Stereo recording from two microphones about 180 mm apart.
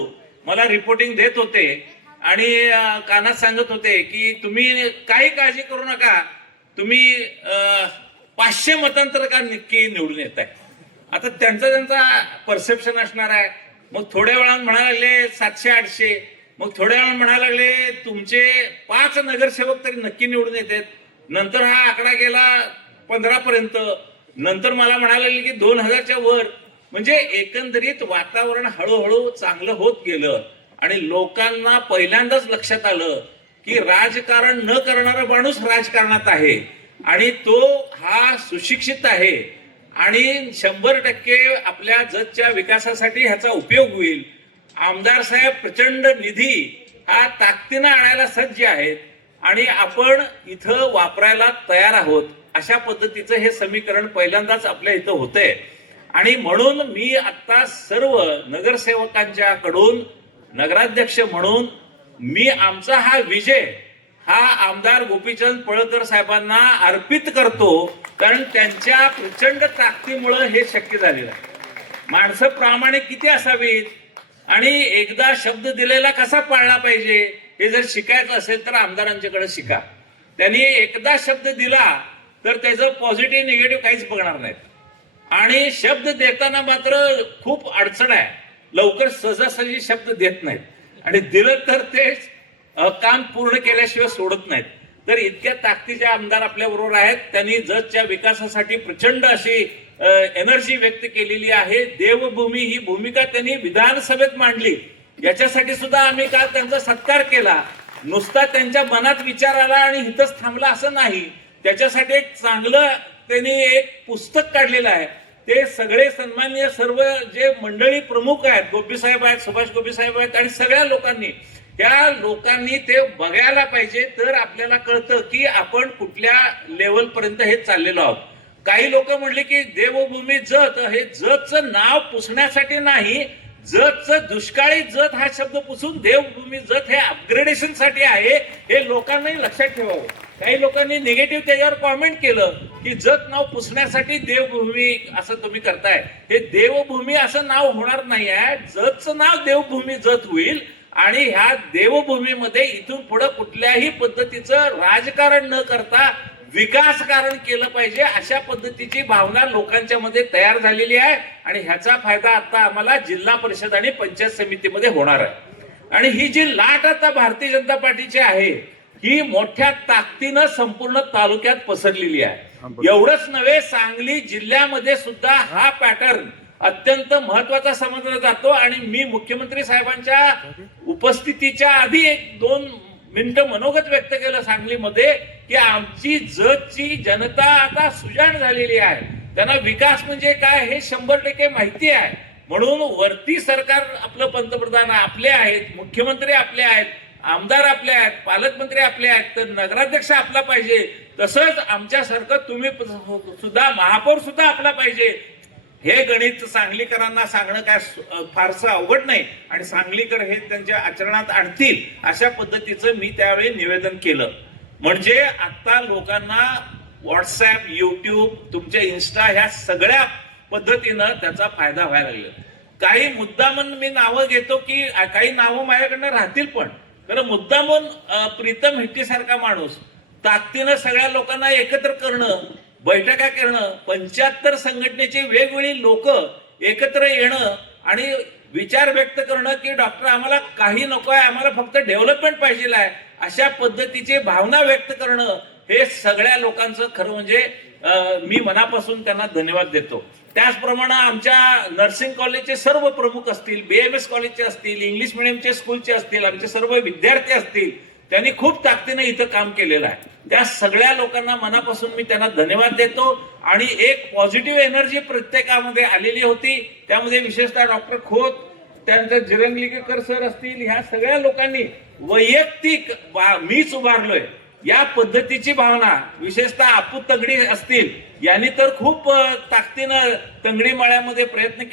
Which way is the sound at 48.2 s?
40° right (ahead or behind).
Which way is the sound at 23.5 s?
45° right (ahead or behind).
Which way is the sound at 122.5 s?
55° right (ahead or behind).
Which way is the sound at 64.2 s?
40° right (ahead or behind).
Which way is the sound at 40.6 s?
45° right (ahead or behind).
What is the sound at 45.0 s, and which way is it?
A man's voice, 35° right (ahead or behind).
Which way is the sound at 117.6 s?
40° right (ahead or behind).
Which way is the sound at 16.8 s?
40° right (ahead or behind).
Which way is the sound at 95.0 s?
45° right (ahead or behind).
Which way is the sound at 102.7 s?
40° right (ahead or behind).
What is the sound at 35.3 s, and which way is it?
A man's voice, 40° right (ahead or behind).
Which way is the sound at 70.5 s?
45° right (ahead or behind).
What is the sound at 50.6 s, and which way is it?
A man's voice, 40° right (ahead or behind).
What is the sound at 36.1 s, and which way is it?
A man's voice, 45° right (ahead or behind).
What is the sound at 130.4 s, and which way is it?
A man's voice, 35° right (ahead or behind).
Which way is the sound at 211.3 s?
40° right (ahead or behind).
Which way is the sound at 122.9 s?
35° right (ahead or behind).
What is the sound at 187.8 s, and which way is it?
A man's voice, 45° right (ahead or behind).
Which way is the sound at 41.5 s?
50° right (ahead or behind).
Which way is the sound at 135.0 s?
40° right (ahead or behind).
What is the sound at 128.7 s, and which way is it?
A man's voice, 50° right (ahead or behind).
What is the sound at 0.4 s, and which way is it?
A man's voice, 45° right (ahead or behind).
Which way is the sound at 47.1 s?
45° right (ahead or behind).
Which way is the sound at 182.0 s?
35° right (ahead or behind).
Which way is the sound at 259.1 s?
40° right (ahead or behind).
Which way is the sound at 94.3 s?
60° right (ahead or behind).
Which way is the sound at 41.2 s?
60° right (ahead or behind).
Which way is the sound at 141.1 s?
40° right (ahead or behind).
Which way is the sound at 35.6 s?
55° right (ahead or behind).